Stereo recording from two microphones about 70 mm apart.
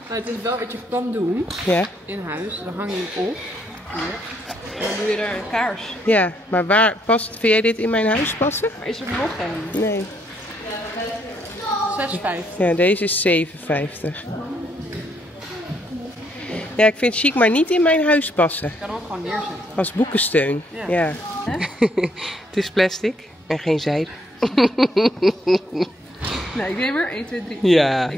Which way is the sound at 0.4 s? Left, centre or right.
Right.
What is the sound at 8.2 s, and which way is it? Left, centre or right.
Speech, left.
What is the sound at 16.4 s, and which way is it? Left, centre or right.
A woman's voice, centre.